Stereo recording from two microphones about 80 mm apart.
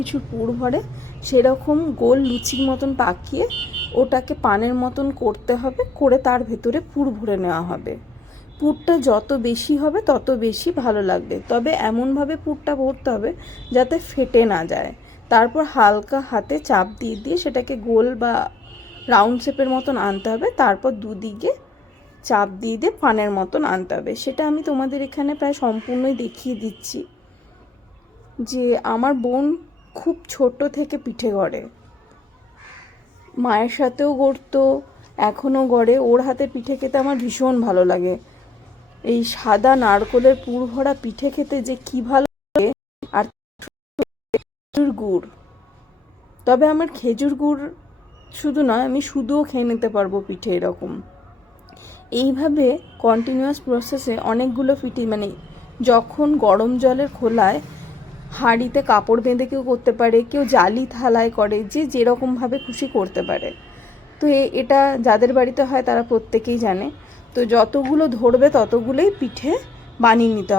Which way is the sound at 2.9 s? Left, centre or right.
Left.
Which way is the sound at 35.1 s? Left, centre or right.
Left.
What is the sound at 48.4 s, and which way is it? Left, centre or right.
A woman's voice, left.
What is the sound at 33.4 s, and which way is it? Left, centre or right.
A woman's voice, left.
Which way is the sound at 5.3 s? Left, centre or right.
Left.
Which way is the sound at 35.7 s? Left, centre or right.
Left.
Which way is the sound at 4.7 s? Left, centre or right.
Left.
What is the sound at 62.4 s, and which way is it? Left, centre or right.
A woman's voice, left.